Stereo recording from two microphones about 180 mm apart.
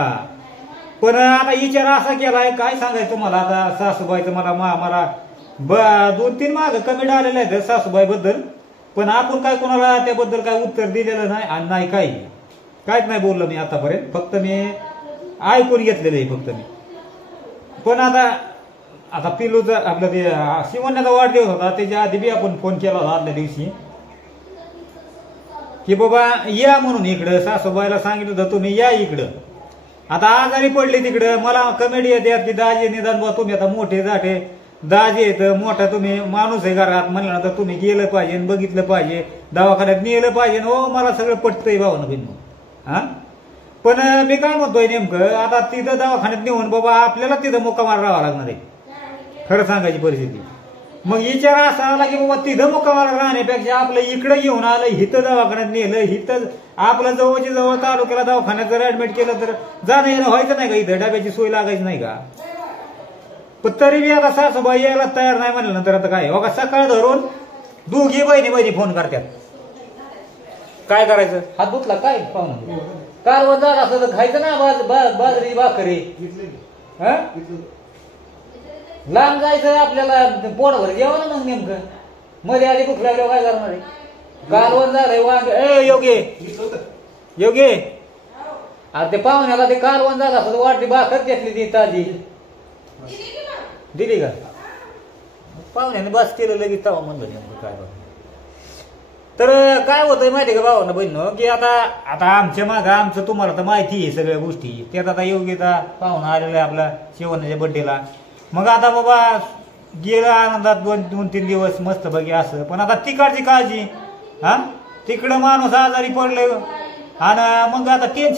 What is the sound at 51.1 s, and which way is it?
A man's voice, 10° left (ahead or behind).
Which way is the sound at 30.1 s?
10° left (ahead or behind).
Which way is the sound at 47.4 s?
10° left (ahead or behind).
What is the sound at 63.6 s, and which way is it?
A man's voice, 10° left (ahead or behind).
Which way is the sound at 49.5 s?
10° left (ahead or behind).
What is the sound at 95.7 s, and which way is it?
A man's voice, 15° left (ahead or behind).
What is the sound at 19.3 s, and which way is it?
A man's voice, 5° left (ahead or behind).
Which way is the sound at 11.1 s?
5° left (ahead or behind).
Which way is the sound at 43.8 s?
10° left (ahead or behind).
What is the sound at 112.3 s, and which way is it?
A man's voice, 5° left (ahead or behind).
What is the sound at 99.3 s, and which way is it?
A man's voice, 10° left (ahead or behind).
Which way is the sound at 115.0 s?
5° left (ahead or behind).